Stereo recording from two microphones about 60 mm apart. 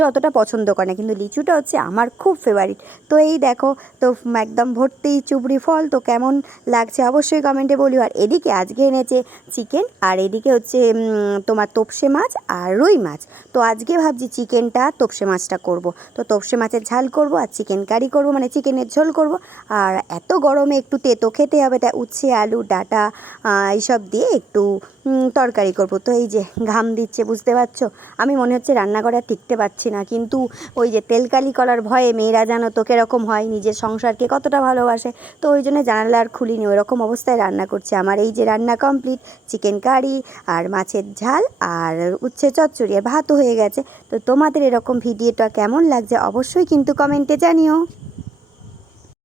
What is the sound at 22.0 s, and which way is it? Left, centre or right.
A woman's voice, right.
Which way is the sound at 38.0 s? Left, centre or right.
Right.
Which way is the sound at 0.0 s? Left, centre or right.
Right.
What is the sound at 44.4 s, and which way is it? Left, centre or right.
A woman's voice, right.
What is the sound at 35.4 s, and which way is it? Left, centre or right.
A woman's voice, centre.